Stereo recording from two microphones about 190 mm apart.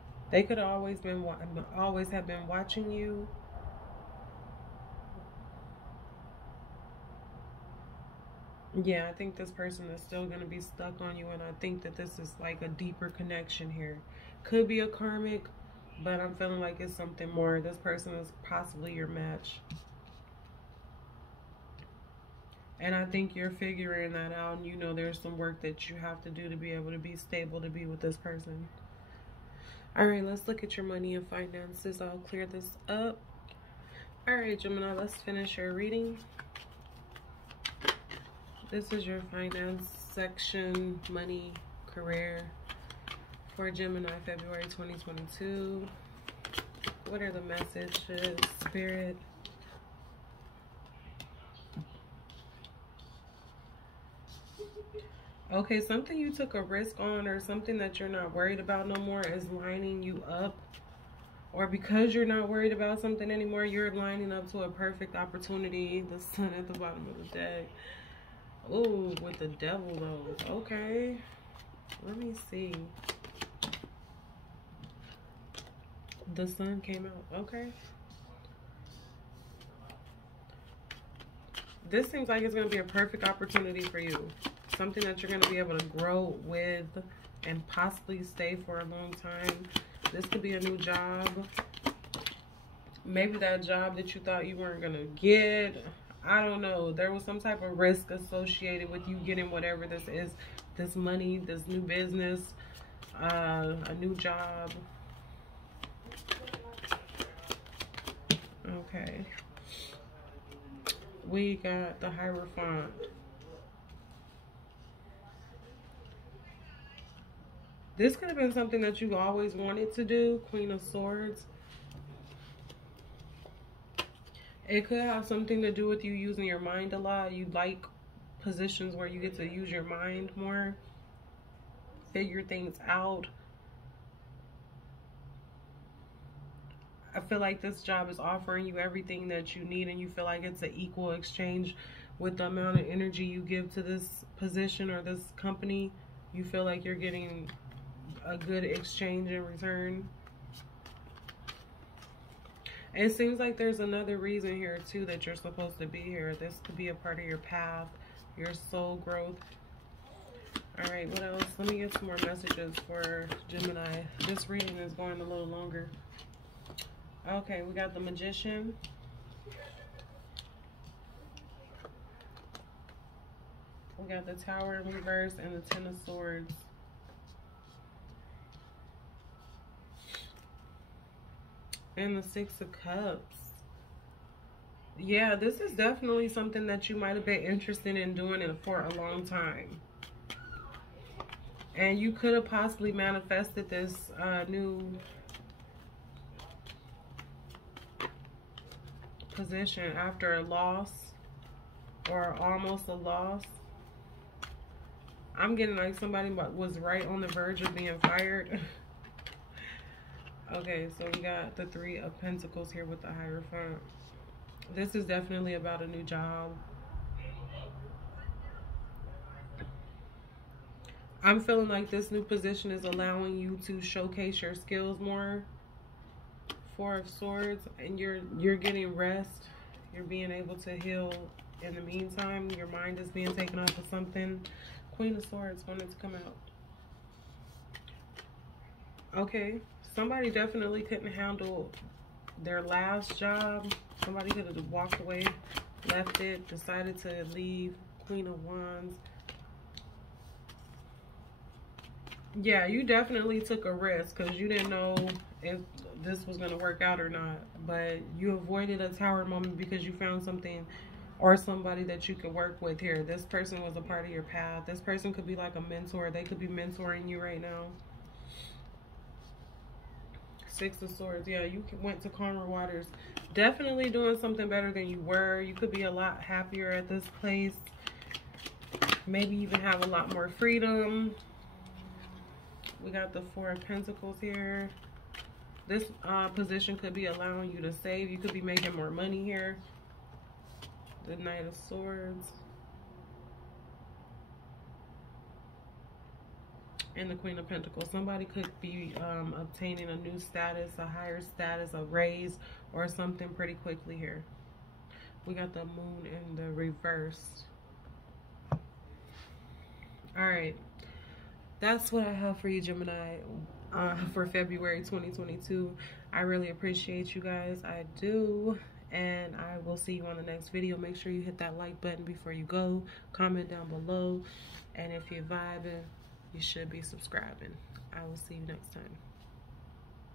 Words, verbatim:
They could have always been always have been watching you. Yeah, I think this person is still going to be stuck on you, and I think that this is like a deeper connection here. Could be a karmic, but I'm feeling like it's something more. This person is possibly your match. And I think you're figuring that out, and you know there's some work that you have to do to be able to be stable to be with this person. All right, let's look at your money and finances. I'll clear this up. All right, Gemini, let's finish your reading. This is your finance section, money, career for Gemini, February twenty twenty-two. What are the messages, Spirit? Okay, something you took a risk on or something that you're not worried about no more is lining you up. Or because you're not worried about something anymore, you're lining up to a perfect opportunity. The Sun at the bottom of the deck. Ooh, with the Devil though. Okay. Let me see. The Sun came out. Okay. This seems like it's going to be a perfect opportunity for you. Something that you're going to be able to grow with and possibly stay for a long time. This could be a new job. Maybe that job that you thought you weren't going to get. I don't know. There was some type of risk associated with you getting whatever this is. This money, this new business, uh, a new job. Okay. We got the Hierophant. This could have been something that you always wanted to do, Queen of Swords. It could have something to do with you using your mind a lot. You like positions where you get to use your mind more, figure things out. I feel like this job is offering you everything that you need, and you feel like it's an equal exchange with the amount of energy you give to this position or this company. You feel like you're getting a good exchange in return. It seems like there's another reason here too that you're supposed to be here. This could be a part of your path, your soul growth. All right, what else? Let me get some more messages for Gemini. This reading is going a little longer. Okay, we got the Magician. We got the Tower in reverse and the Ten of Swords. And the Six of Cups. Yeah, this is definitely something that you might have been interested in doing it for a long time. And you could have possibly manifested this uh, new position after a loss or almost a loss. I'm getting like somebody was right on the verge of being fired. Okay, so we got the Three of Pentacles here with the Hierophant. This is definitely about a new job. I'm feeling like this new position is allowing you to showcase your skills more. Four of Swords, and you're you're getting rest. You're being able to heal in the meantime. Your mind is being taken off of something. Queen of Swords wanted to come out. Okay, somebody definitely couldn't handle their last job. Somebody could have walked away, left it, decided to leave. Queen of Wands. Yeah, you definitely took a risk because you didn't know if this was going to work out or not. But you avoided a tower moment because you found something or somebody that you could work with here. This person was a part of your path. This person could be like a mentor. They could be mentoring you right now. Six of Swords. Yeah, you went to calmer waters. Definitely doing something better than you were. You could be a lot happier at this place. Maybe even have a lot more freedom. We got the Four of Pentacles here. This uh, position could be allowing you to save. You could be making more money here. The Knight of Swords. And the Queen of Pentacles. Somebody could be um, obtaining a new status, a higher status, a raise, or something pretty quickly here. We got the Moon in the reverse. All right. That's what I have for you, Gemini, uh, for February twenty twenty-two. I really appreciate you guys. I do. And I will see you on the next video. Make sure you hit that like button before you go. Comment down below. And if you're vibing, you should be subscribing. I will see you next time.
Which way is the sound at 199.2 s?
60° left (ahead or behind).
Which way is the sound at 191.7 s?
60° left (ahead or behind).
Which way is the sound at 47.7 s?
35° left (ahead or behind).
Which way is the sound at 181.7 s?
55° left (ahead or behind).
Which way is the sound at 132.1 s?
55° left (ahead or behind).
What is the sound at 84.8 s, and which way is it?
Speech, 60° left (ahead or behind).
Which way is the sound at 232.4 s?
40° left (ahead or behind).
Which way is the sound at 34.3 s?
70° left (ahead or behind).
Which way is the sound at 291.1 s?
60° left (ahead or behind).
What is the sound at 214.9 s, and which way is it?
Speech, 60° left (ahead or behind).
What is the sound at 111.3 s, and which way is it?
Speech, 60° left (ahead or behind).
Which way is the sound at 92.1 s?
25° left (ahead or behind).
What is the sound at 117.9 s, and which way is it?
Speech, 60° left (ahead or behind).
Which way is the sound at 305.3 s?
60° left (ahead or behind).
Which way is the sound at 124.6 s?
55° left (ahead or behind).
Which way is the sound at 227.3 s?
50° left (ahead or behind).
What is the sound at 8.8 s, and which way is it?
Speech, 55° left (ahead or behind).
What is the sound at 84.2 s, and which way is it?
Chopping, 35° left (ahead or behind).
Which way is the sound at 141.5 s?
60° left (ahead or behind).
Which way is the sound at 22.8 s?
55° left (ahead or behind).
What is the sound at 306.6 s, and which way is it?
Speech, 55° left (ahead or behind).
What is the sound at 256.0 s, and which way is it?
Speech, 55° left (ahead or behind).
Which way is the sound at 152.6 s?
60° left (ahead or behind).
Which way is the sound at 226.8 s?
65° left (ahead or behind).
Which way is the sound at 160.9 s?
55° left (ahead or behind).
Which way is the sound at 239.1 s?
60° left (ahead or behind).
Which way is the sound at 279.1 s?
55° left (ahead or behind).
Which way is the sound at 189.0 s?
55° left (ahead or behind).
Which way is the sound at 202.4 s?
60° left (ahead or behind).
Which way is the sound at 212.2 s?
60° left (ahead or behind).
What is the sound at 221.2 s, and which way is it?
Speech, 60° left (ahead or behind).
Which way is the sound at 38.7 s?
60° left (ahead or behind).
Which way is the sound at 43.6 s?
60° left (ahead or behind).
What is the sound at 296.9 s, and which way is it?
Speech, 65° left (ahead or behind).